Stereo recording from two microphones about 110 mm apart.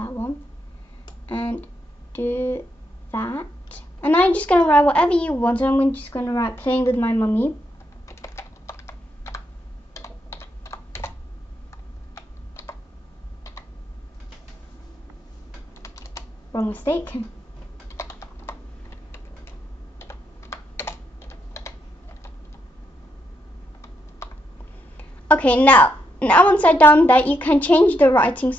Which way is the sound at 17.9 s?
25° left (ahead or behind).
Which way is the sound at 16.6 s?
15° left (ahead or behind).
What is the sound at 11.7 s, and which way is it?
Typing, 25° left (ahead or behind).